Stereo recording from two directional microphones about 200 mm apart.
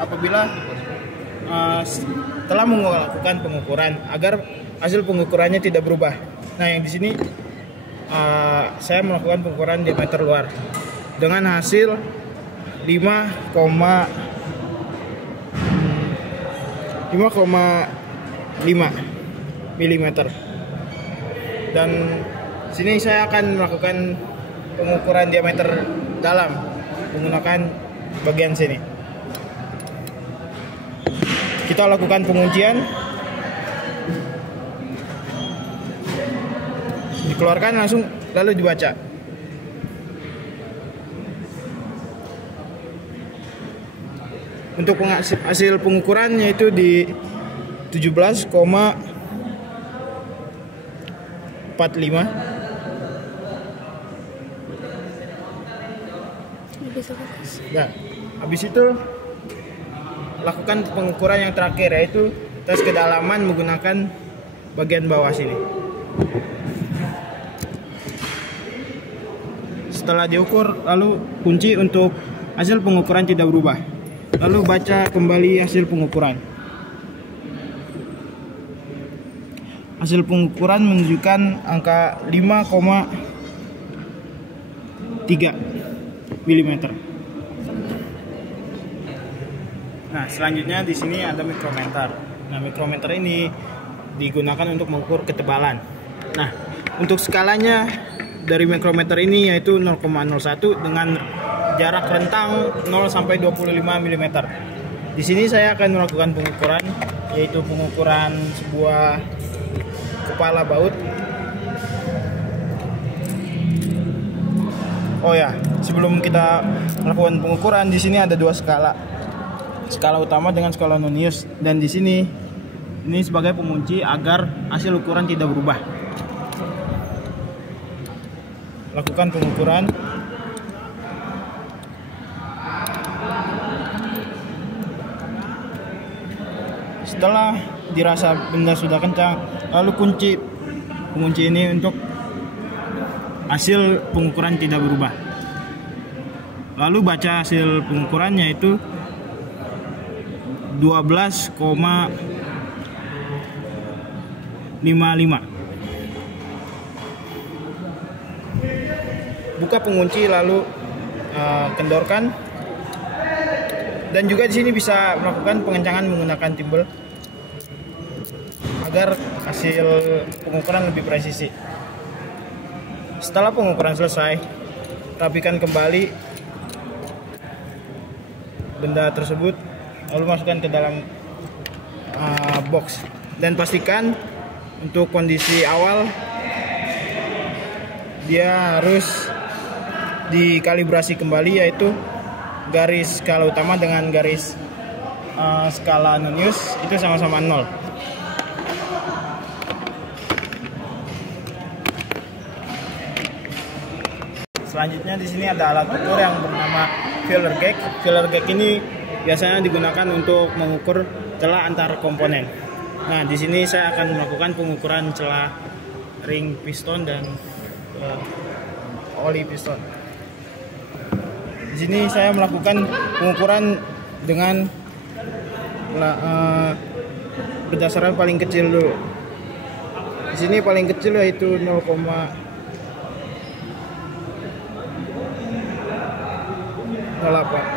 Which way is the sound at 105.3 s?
50° right (ahead or behind).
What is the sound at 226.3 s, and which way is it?
A man's voice, 55° right (ahead or behind).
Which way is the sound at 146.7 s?
60° right (ahead or behind).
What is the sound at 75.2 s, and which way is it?
Speech, 50° right (ahead or behind).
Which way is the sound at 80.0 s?
40° right (ahead or behind).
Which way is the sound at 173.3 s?
60° right (ahead or behind).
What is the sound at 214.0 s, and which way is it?
A man's voice, 55° right (ahead or behind).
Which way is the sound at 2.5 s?
35° right (ahead or behind).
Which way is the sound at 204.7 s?
15° right (ahead or behind).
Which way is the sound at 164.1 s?
60° right (ahead or behind).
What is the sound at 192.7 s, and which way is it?
Speech, 45° right (ahead or behind).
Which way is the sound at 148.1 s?
60° right (ahead or behind).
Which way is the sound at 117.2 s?
40° right (ahead or behind).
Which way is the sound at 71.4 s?
55° right (ahead or behind).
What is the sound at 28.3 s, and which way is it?
A man's voice, 45° right (ahead or behind).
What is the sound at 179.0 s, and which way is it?
Speech, 60° right (ahead or behind).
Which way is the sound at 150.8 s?
55° right (ahead or behind).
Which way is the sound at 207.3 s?
15° right (ahead or behind).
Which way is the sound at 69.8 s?
60° right (ahead or behind).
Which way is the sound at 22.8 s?
50° right (ahead or behind).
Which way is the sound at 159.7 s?
55° right (ahead or behind).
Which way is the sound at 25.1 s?
60° right (ahead or behind).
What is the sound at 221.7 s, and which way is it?
Speech, 55° right (ahead or behind).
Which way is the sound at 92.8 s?
50° right (ahead or behind).